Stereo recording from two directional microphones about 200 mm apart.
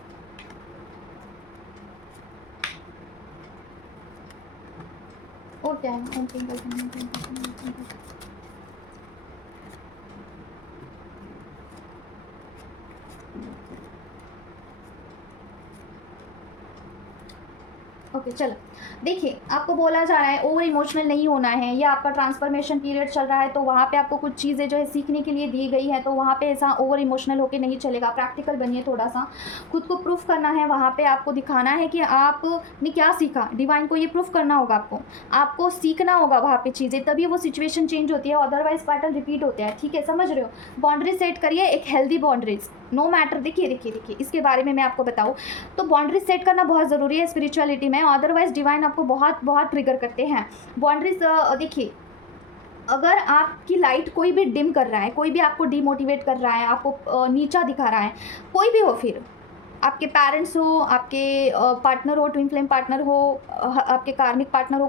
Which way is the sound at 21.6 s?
35° left (ahead or behind).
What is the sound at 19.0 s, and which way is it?
A woman's voice, 40° left (ahead or behind).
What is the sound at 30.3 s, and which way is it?
A woman's voice, 35° left (ahead or behind).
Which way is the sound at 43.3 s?
35° left (ahead or behind).